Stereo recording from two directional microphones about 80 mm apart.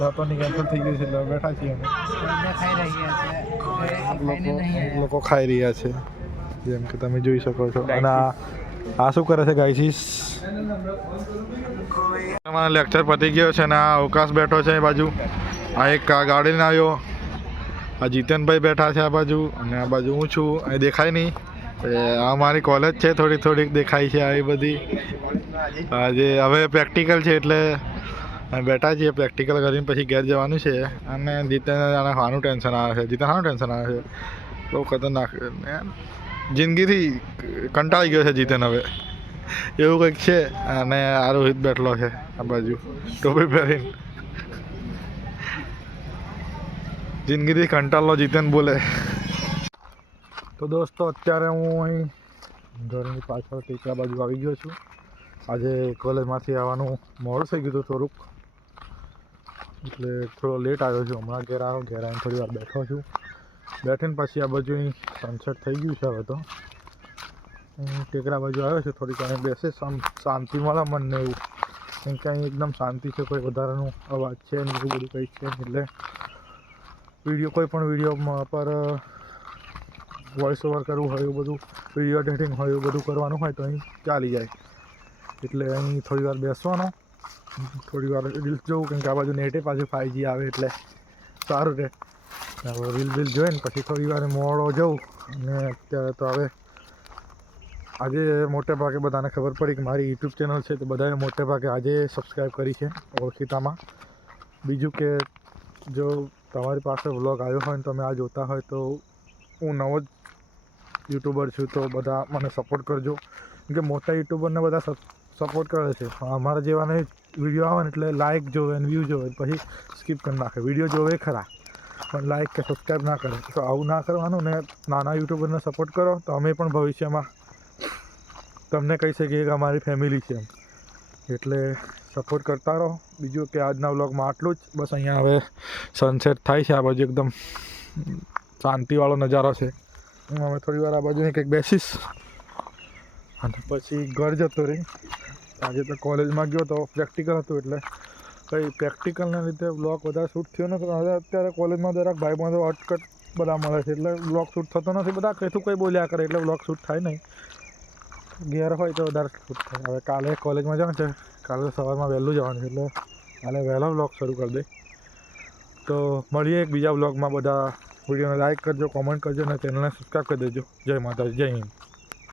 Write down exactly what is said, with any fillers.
तो कैंसिल થઈ ગયું છે એટલે બેઠા છીએ અમે ખાઈ રહ્યા છે લોકો ખાઈ રહ્યા છે જેમ કે તમે જોઈ શકો છો અને આ શું કરે છે ગાઈસીસ અમારો લેક્ચર પતી ગયો છે અને આ અવકાશ બેઠો છે એ બાજુ આ એક ગાડી ને આવ્યો આ જીતનભાઈ બેઠા છે આ બાજુ અને આ બાજુ હું છું એ દેખાય નહીં આ મારી કોલેજ છે થોડી થોડીક દેખાય છે આ બધી આજે હવે પ્રેક્ટિકલ છે એટલે બેઠા છીએ પ્રેક્ટિકલ કરીને પછી ઘેર જવાનું છે અને જીતન ખાવાનું ટેન્શન આવે છે જીતન ખાવાનું ટેન્શન આવે છે બહુ ખતરનાક જિંદગીથી કંટાળી ગયો છે જીતન હવે એવું કંઈક છે અને આ રોહિત બેઠલો છે આ બાજુ ટોપી પહેરીને જિંદગીથી કંટાળલો જીતન બોલે તો દોસ્તો અત્યારે હું અહીં ઘરની પાછળ ટેકરા બાજુ આવી ગયો છું આજે કોલેજમાંથી આવવાનું મોડું થઈ ગયું હતું થોડુંક એટલે થોડો લેટ આવ્યો છું હમણાં ઘેર આવ્યો ઘેર આવીને થોડી વાર બેઠો છું બેઠીને પછી આ બાજુ અહીં સનસેટ થઈ ગયું છે હવે તો હું ટેકરા બાજુ આવ્યો છું થોડીક અહીં બેસે શાંતિ મળે મનને એવું કેમ કે અહીં એકદમ શાંતિ છે કોઈ વધારાનું અવાજ છે ને એવું બધું કંઈ છે એટલે વિડીયો કોઈ પણ વિડીયો પર વોઇસ ઓવર કરવું હોય એવું બધું વિડીયો એડિટિંગ હોય એવું બધું કરવાનું હોય તો અહીં ચાલી જાય એટલે અહીં થોડી વાર બેસવાનો થોડી વાર રીલ્સ જોવું કેમ કે આ બાજુ નેટે પાછું ફાઈવજી આવે એટલે સારું રહે રીલ બીલ જોઈને પછી થોડી વાર મોડો જવું અને અત્યારે તો હવે આજે મોટે ભાગે બધાને ખબર પડી કે મારી યુટ્યુબ ચેનલ છે તો બધાએ મોટે ભાગે આજે સબસ્ક્રાઈબ કરી છે ઓળખીતામાં બીજું કે જો તમારી પાસે વ્લોગ આવ્યો હોય ને તમે આ જોતા હોય તો હું નવો જ યુટ્યુબર છું તો બધા મને સપોર્ટ કરજો કેમ કે મોટા યુટ્યુબરને બધા સપોર્ટ કરે છે અમારા જેવાને વિડીયો આવે ને એટલે લાઇક જોવે અને વ્યૂ જોવે પછી સ્કીપ કરી નાખે વિડીયો જોવે ખરા પણ લાઇક કે સબસ્ક્રાઈબ ના કરે તો આવું ના કરવાનું ને નાના યુટ્યુબરને સપોર્ટ કરો તો અમે પણ ભવિષ્યમાં તમને કહી શકીએ કે અમારી ફેમિલી છે એમ એટલે સપોર્ટ કરતા રહો બીજું કે આજના વ્લોગમાં આટલું જ બસ અહીંયા હવે સનસેટ થાય છે આ બાજુ એકદમ શાંતિવાળો નજારો છે હું અમે થોડી વાર આ બાજુ કંઈક બેસીશ અને પછી ઘર જતો રહી આજે તો કોલેજમાં ગયો તો પ્રેક્ટિકલ હતું એટલે કંઈ પ્રેક્ટિકલના લીધે બ્લોગ વધારે શૂટ થયો નથી હવે અત્યારે કોલેજમાં દરેક ભાઈબંધો અટકટ બધા મળે છે એટલે બ્લોગ શૂટ થતો નથી બધા કઈથી કંઈ બોલ્યા કરે એટલે બ્લોગ શૂટ થાય નહીં ઘેર હોય તો વધારે શૂટ થાય હવે કાલે કોલેજમાં જવાનું છે કાલે સવારમાં વહેલું જવાનું છે એટલે કાલે વહેલો બ્લોગ શરૂ કરી દે તો મળીએ એક બીજા બ્લોગમાં બધા વિડીયોને લાઇક કરજો કોમેન્ટ કરજો અને ચેનલને સબસ્ક્રાઈબ કરી દેજો જય માતાજી જય હિન્દ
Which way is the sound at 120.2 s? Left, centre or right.
Right.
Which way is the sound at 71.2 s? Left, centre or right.
Right.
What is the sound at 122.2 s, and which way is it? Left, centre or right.
Speech, right.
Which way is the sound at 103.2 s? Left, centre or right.
Right.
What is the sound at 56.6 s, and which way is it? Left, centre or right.
Speech, right.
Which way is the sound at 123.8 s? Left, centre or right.
Right.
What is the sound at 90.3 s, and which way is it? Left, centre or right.
Speech, right.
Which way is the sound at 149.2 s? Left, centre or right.
Right.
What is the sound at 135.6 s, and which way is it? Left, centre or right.
Speech, centre.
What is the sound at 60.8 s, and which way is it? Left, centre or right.
Speech, right.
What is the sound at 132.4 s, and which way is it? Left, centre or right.
Speech, right.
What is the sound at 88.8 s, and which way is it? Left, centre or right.
Speech, right.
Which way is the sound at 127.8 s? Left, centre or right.
Right.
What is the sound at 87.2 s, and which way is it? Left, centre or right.
Speech, right.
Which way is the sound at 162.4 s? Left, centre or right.
Right.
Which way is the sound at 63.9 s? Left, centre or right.
Right.